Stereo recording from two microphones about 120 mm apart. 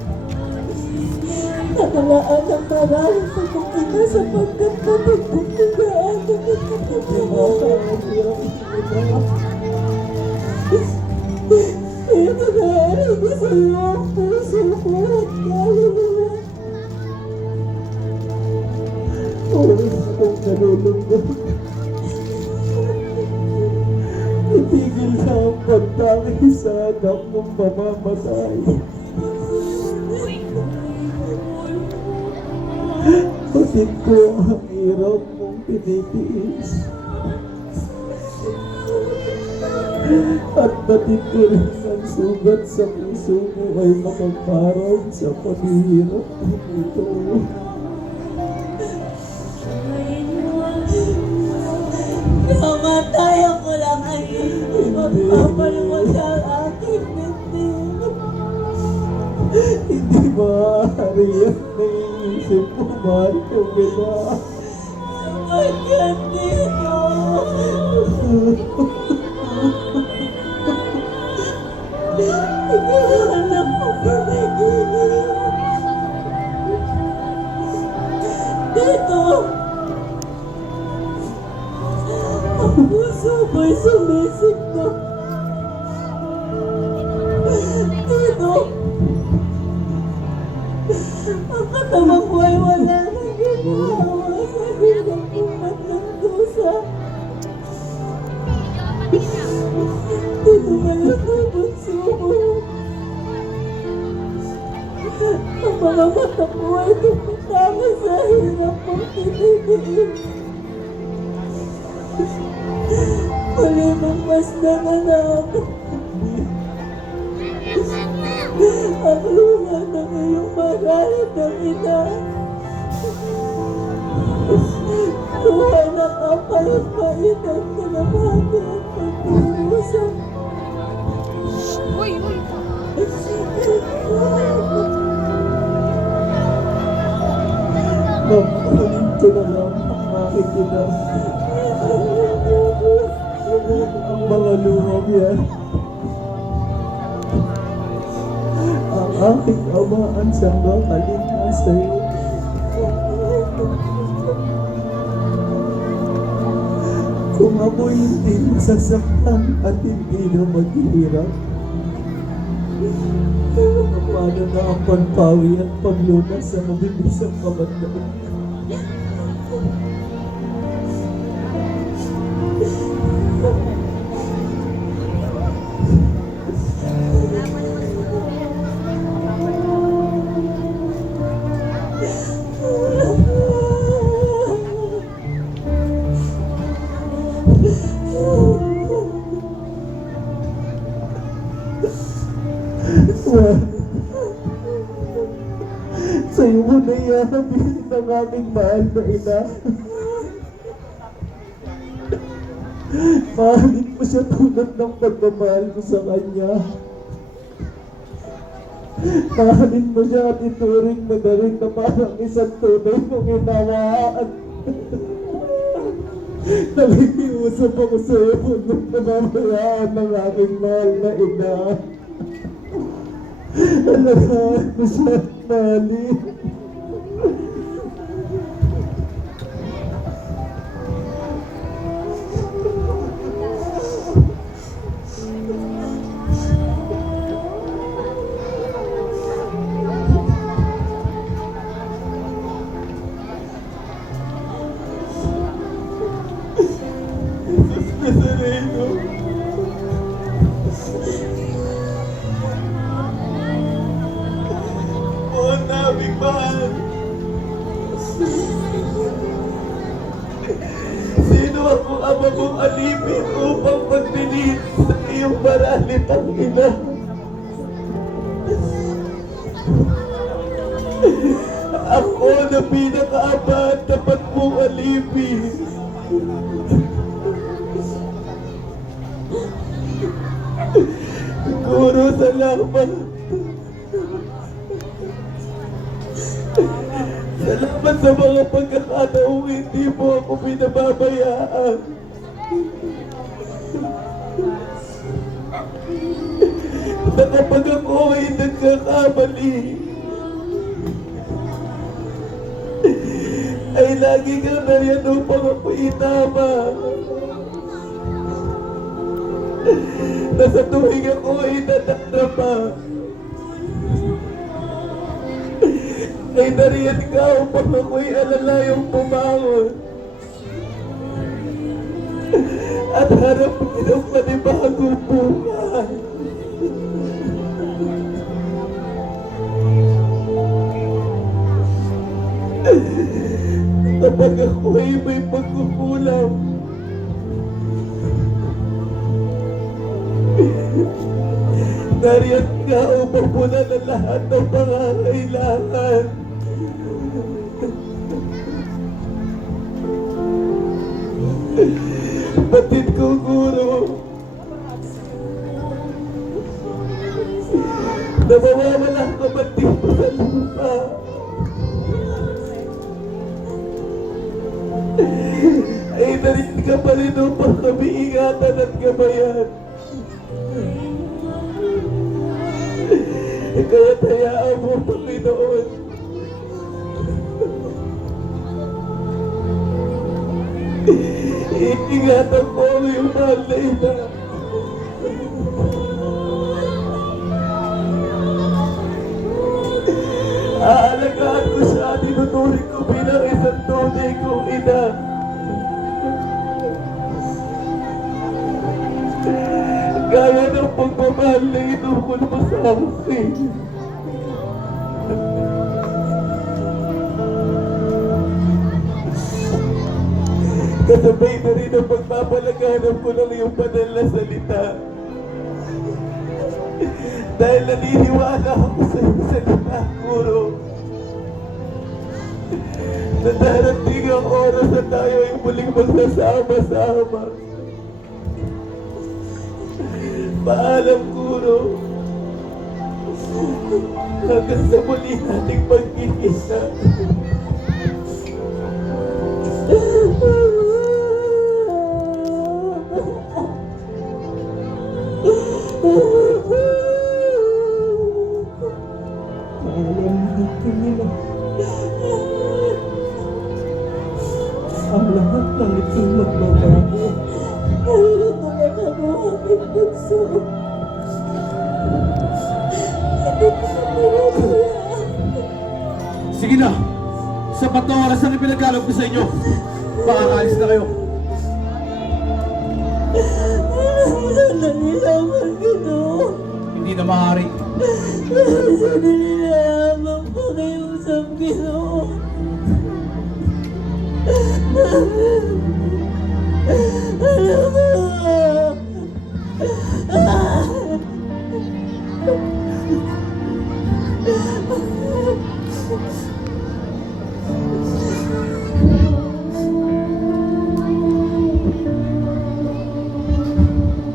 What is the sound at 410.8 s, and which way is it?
Music, 60° left (ahead or behind).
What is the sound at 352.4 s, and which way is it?
Music, 55° left (ahead or behind).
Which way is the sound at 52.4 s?
50° left (ahead or behind).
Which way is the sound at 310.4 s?
50° left (ahead or behind).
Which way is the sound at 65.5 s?
70° left (ahead or behind).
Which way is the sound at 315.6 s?
50° left (ahead or behind).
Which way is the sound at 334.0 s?
55° left (ahead or behind).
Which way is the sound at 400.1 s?
50° left (ahead or behind).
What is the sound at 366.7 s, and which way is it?
Music, 50° left (ahead or behind).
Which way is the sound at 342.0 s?
55° left (ahead or behind).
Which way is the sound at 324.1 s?
60° left (ahead or behind).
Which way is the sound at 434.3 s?
55° left (ahead or behind).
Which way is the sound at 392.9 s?
50° left (ahead or behind).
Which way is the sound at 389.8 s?
60° left (ahead or behind).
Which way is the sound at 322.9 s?
60° left (ahead or behind).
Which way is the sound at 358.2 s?
55° left (ahead or behind).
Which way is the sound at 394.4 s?
55° left (ahead or behind).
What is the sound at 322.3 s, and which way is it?
Music, 60° left (ahead or behind).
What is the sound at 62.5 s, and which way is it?
Music, 60° left (ahead or behind).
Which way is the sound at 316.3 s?
50° left (ahead or behind).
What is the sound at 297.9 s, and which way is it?
A man's voice, 55° left (ahead or behind).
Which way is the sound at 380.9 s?
60° left (ahead or behind).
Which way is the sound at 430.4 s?
50° left (ahead or behind).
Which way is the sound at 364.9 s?
50° left (ahead or behind).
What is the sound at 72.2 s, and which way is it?
Music, 55° left (ahead or behind).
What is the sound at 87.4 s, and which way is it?
Music, 50° left (ahead or behind).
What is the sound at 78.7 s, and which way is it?
Music, 50° left (ahead or behind).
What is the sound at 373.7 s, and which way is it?
Music, 55° left (ahead or behind).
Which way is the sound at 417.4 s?
55° left (ahead or behind).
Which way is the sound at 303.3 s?
55° left (ahead or behind).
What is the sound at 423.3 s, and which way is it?
Music, 60° left (ahead or behind).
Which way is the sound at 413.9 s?
50° left (ahead or behind).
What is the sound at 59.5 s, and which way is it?
Laughter, 55° left (ahead or behind).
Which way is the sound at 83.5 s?
55° left (ahead or behind).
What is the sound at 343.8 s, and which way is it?
Music, 55° left (ahead or behind).